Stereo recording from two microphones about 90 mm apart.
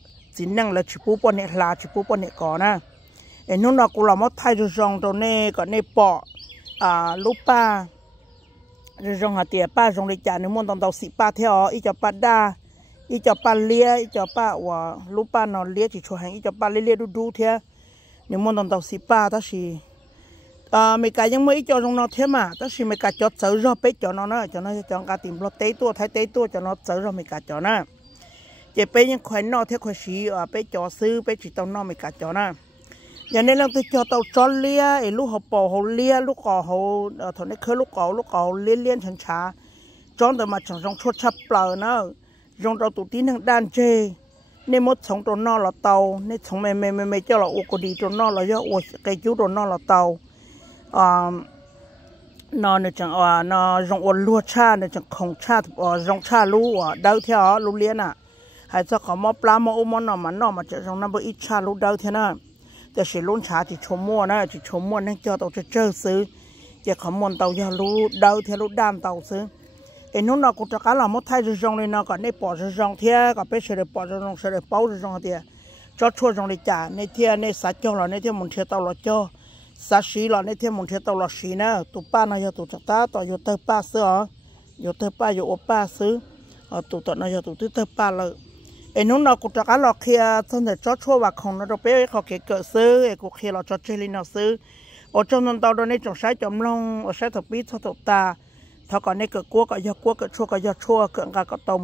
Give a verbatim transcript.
chỉ năng là chụp bố này là chụp bố này có nè em nó cũng là mất thay rồi rong đồ nè còn nè bỏ à lúc ba rồi rong hạt tiệt ba rong lấy trả nếu muốn tàu tàu xị ba theo ít cho ba đa ít cho ba lia ít cho ba và lúc ba nó lia chỉ cho hàng ít cho ba lia lia đu đu theo nếu muốn tàu tàu xị ba đó thì à mấy cái những mấy cho rong nó thế mà đó thì mấy cái cho sớ rồi bé cho nó nó cho nó cho cả tìm lo tế tua thái tế tua cho nó sớ rồi mấy cái cho nó chỉ bé những khoai nó theo khoai xí ở bé cho sư bé chỉ tao nó mấy cái cho nó giờ nên là tôi cho tàu cho lia lúc họ bỏ họ lia lúc cỏ họ thằng này khơi lúc cỏ lúc cỏ liên liên chân chả cho từ mà chẳng trong chốt chắp lờ nó trong tàu tụt tí năng đan chê nên một sống tàu nó là tàu nên sống mày mày mày mày cho là ô cô đi tàu nó là do ô cái chú tàu nó là tàu à nó nó chẳng à nó trong ô lúa cha nó chẳng không cha ở trong cha lúa ở đâu theo lúa liên à hay cho có mỏ pla mỏ ôm nó mà nó mà trong năm bữa ít cha lúa đâu thế nàoแต่สิลุ้นชาที่ชมมัวนะที่ชมมัวนั่งเจอตัวจะเจอซื้อจะขมวนเตาจะรู้เดาเทียรู้ด้านเตาซื้อไอ้นู้นเราก็จะการเราไม่ไทยจะจงเลยนะก่อนในปอจะจงเทียกับไปเสด็จปอจะจงเสด็จเป้าจะจงเทียจอดช่วยจงเลยจ่าในเทียในสัตว์เจ้าเราในเทียมุนเทียเตาเราเจ้าสัตว์สีเราในเทียมุนเทียเตาเราสีนะตัวป้าน่าจะตัวจักรตาต่ออยู่เตอป้าซื้ออยู่เตอป้าอยู่โอป้าซื้อตัวต่อน่าจะตัวที่เตอป้าเลยไอ้นู้นเรากูจะการหลอกเคียท่านแต่จอดชั่วว่าของเราไปเขาเกิดซื้อไอ้กูเคียเราจอดเชลินเราซื้อโอ้จนตอนตอนนี้จงใช้จอมลงโอ้ใช้ถกปีถกตาถ้าก่อนนี้เกิดกัวก็ยากัวเกิดชั่วก็ยาชั่วเกิดการก็ตม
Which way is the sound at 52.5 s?
40° left (ahead or behind).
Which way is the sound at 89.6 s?
45° left (ahead or behind).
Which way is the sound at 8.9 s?
35° left (ahead or behind).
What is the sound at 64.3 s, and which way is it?
Speech, 25° left (ahead or behind).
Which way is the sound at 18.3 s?
50° left (ahead or behind).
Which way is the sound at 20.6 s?
50° left (ahead or behind).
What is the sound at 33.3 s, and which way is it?
Speech, 35° left (ahead or behind).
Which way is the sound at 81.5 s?
50° left (ahead or behind).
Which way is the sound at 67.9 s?
40° left (ahead or behind).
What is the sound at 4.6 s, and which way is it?
Speech, 50° left (ahead or behind).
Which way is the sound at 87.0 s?
80° left.